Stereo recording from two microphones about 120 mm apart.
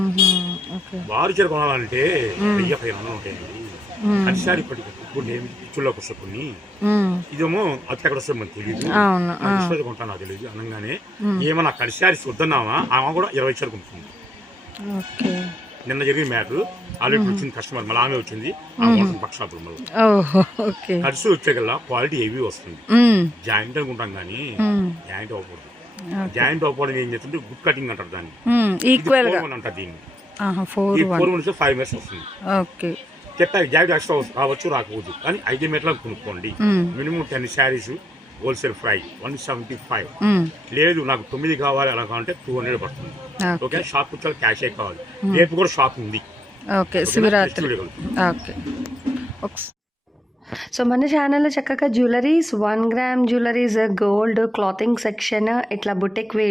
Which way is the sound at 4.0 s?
20° right (ahead or behind).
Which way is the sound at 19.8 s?
15° right (ahead or behind).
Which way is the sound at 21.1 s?
25° right (ahead or behind).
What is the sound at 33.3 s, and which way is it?
A man's voice, 25° right (ahead or behind).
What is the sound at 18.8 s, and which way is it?
Music, 20° right (ahead or behind).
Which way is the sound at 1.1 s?
25° right (ahead or behind).